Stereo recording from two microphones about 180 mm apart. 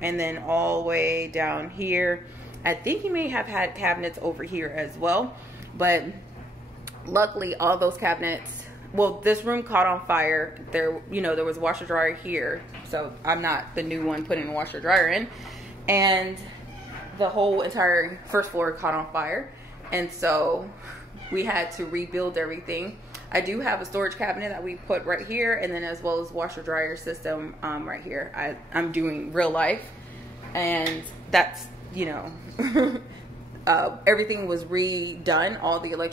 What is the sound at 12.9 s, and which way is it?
Speech, 20° right (ahead or behind).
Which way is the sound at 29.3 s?
5° left (ahead or behind).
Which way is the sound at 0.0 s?
15° right (ahead or behind).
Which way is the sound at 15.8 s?
15° right (ahead or behind).